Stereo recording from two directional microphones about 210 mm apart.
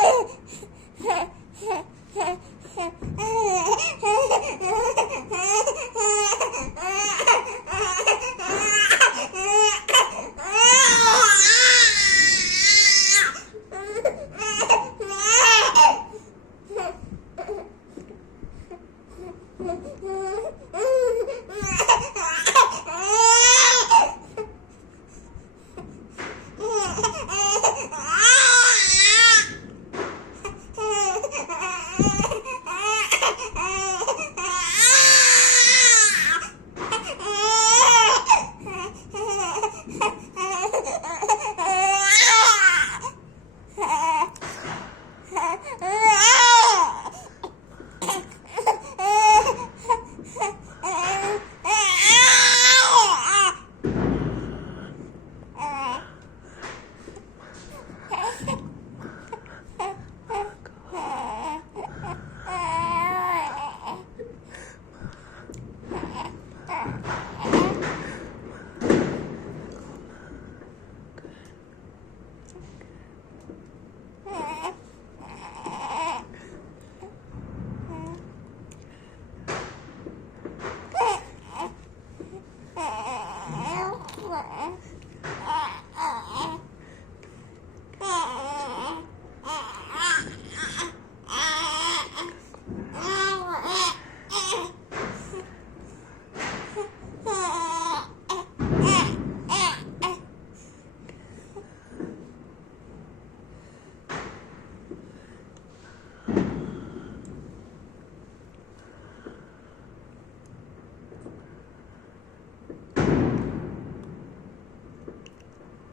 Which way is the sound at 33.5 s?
25° right (ahead or behind).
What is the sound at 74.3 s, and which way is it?
Baby cry, 25° right (ahead or behind).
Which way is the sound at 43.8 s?
25° right (ahead or behind).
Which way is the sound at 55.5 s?
20° right (ahead or behind).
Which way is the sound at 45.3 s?
25° right (ahead or behind).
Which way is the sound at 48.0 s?
20° right (ahead or behind).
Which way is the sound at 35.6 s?
30° right (ahead or behind).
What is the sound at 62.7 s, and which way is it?
Baby cry, 25° right (ahead or behind).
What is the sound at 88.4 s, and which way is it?
Baby cry, 25° right (ahead or behind).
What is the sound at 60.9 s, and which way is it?
Baby cry, 25° right (ahead or behind).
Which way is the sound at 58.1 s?
30° right (ahead or behind).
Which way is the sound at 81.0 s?
20° right (ahead or behind).